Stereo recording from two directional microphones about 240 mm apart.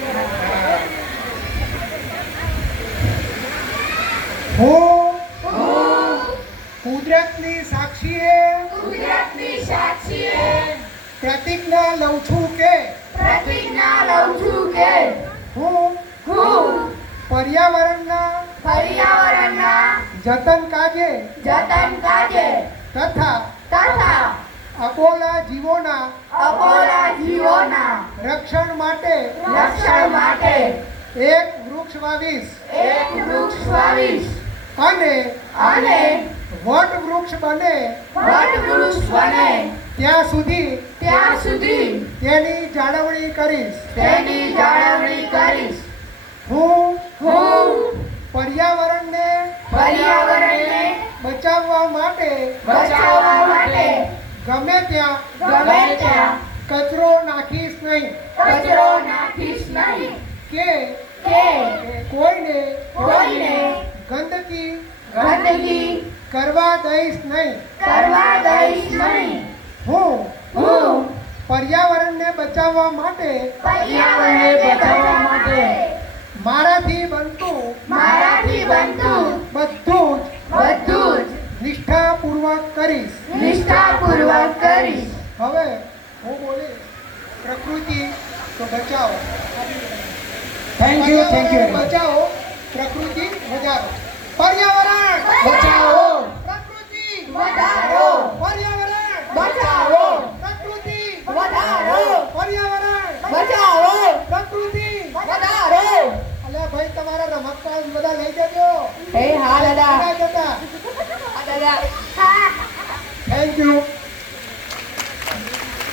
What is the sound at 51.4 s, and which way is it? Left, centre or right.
Child singing, centre.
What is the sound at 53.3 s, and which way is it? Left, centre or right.
A child's voice, centre.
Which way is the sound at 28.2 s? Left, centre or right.
Centre.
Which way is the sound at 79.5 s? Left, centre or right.
Centre.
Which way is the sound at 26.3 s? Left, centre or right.
Centre.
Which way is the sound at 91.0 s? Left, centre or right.
Right.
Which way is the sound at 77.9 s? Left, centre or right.
Centre.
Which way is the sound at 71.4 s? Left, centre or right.
Centre.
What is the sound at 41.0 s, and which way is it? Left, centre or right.
Child singing, centre.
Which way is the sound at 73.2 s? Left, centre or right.
Centre.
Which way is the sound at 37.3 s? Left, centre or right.
Centre.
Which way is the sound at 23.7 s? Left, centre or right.
Centre.